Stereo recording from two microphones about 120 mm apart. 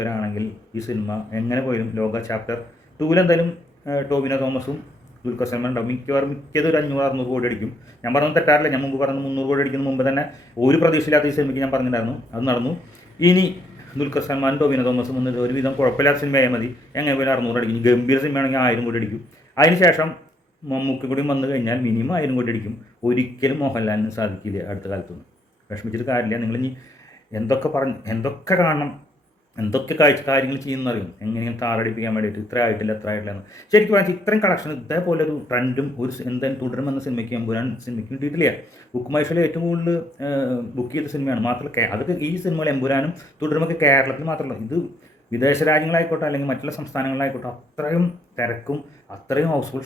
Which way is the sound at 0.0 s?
25° left (ahead or behind).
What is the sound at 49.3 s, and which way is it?
Speech, 25° left (ahead or behind).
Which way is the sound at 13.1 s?
30° left (ahead or behind).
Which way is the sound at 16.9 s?
30° left (ahead or behind).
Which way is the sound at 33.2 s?
30° left (ahead or behind).